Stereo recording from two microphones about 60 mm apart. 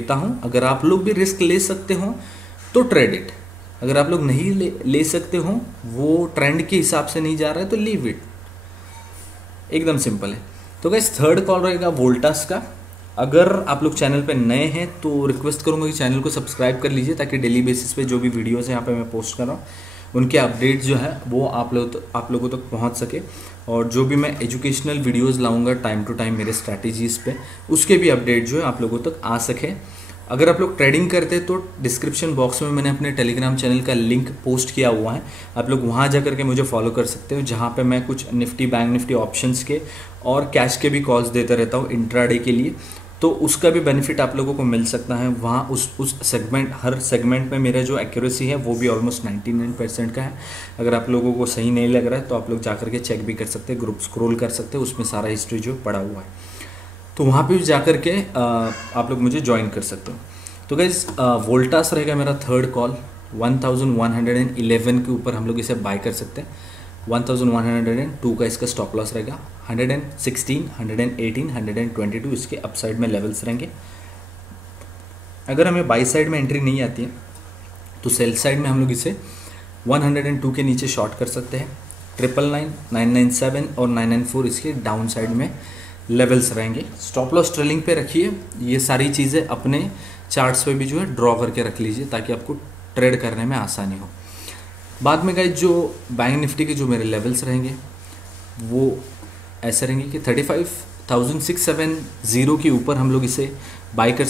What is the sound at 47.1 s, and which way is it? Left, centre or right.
Speech, centre.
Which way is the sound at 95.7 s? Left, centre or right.
Centre.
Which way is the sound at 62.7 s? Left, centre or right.
Centre.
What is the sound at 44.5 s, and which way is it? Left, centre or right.
Speech, centre.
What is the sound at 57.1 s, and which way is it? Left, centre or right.
Speech, centre.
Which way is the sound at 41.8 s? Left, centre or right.
Centre.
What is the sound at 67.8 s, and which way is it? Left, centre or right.
Speech, centre.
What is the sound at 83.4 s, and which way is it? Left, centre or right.
Speech, centre.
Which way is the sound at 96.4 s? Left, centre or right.
Centre.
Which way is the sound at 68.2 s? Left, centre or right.
Centre.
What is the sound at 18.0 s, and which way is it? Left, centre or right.
Speech, left.